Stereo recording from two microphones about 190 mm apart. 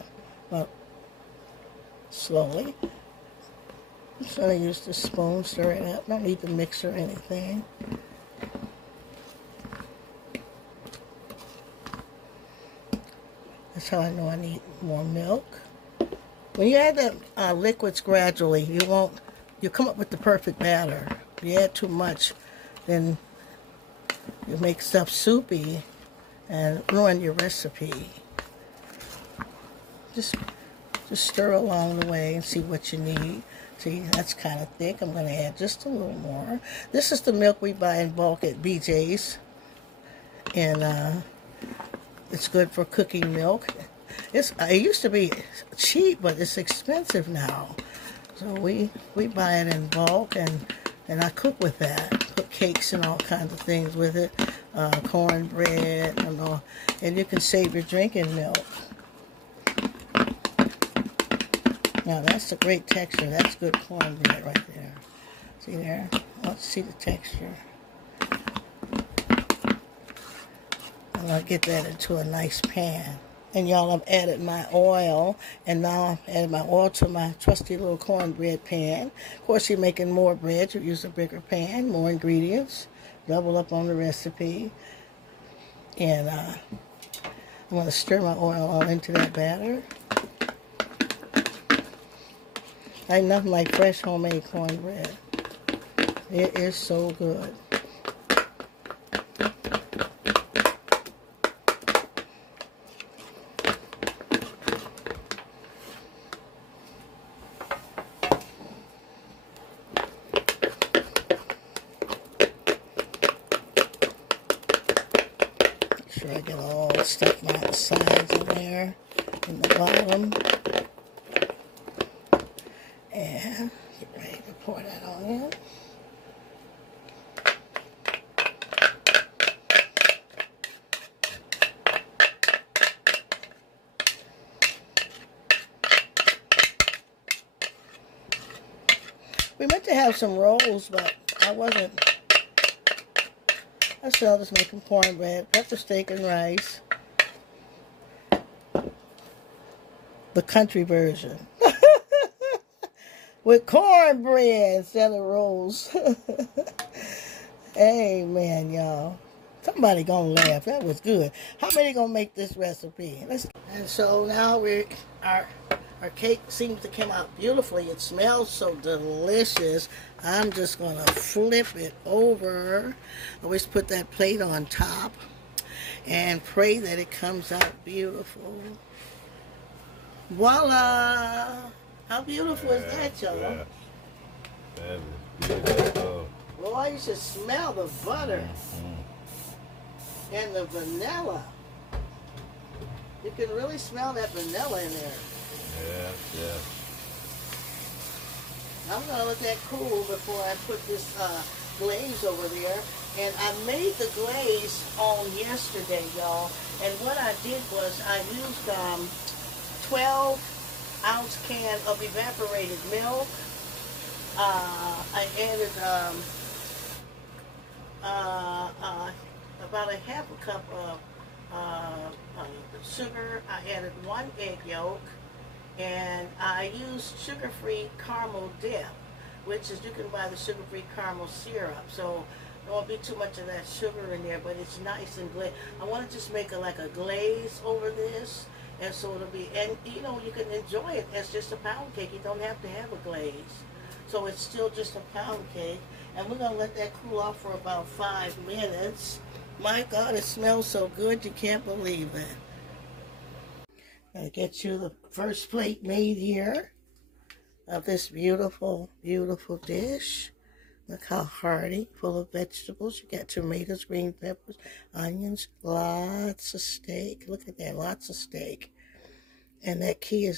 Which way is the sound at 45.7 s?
60° left (ahead or behind).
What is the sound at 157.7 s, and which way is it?
Speech, 55° left (ahead or behind).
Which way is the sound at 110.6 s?
35° right (ahead or behind).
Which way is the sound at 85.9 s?
60° left (ahead or behind).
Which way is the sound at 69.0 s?
5° right (ahead or behind).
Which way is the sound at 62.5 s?
50° left (ahead or behind).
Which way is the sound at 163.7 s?
55° right (ahead or behind).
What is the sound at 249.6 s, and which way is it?
Speech, 45° right (ahead or behind).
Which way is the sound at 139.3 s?
60° left (ahead or behind).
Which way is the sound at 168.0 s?
60° right (ahead or behind).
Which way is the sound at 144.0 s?
60° left (ahead or behind).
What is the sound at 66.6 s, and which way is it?
Speech, 45° left (ahead or behind).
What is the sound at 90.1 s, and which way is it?
Typing, centre (ahead or behind).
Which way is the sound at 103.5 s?
Centre (ahead or behind).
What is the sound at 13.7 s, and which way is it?
Speech, 55° left (ahead or behind).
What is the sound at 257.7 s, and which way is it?
Speech, 60° left (ahead or behind).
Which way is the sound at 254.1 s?
60° left (ahead or behind).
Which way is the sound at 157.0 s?
60° left (ahead or behind).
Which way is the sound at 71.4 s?
50° left (ahead or behind).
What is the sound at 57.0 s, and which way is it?
Speech, 55° left (ahead or behind).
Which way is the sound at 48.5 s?
60° left (ahead or behind).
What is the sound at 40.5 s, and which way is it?
Speech, 55° left (ahead or behind).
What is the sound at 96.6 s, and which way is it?
Speech, 55° left (ahead or behind).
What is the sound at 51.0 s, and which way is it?
Speech, 60° left (ahead or behind).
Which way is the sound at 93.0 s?
55° left (ahead or behind).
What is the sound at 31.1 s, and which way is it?
Speech, 50° left (ahead or behind).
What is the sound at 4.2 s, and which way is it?
Speech, 50° left (ahead or behind).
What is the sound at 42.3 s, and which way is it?
Speech, 55° left (ahead or behind).